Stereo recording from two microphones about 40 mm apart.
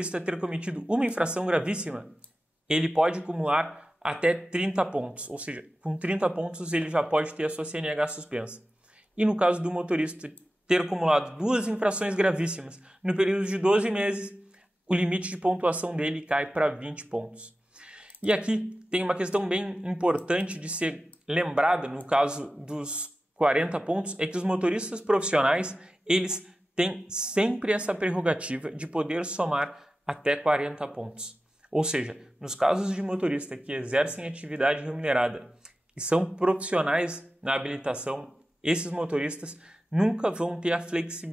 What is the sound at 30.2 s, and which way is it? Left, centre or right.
Speech, right.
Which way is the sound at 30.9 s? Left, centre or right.
Centre.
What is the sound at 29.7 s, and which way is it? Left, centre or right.
Speech, centre.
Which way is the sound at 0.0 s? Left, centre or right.
Right.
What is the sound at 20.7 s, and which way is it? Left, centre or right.
Speech, right.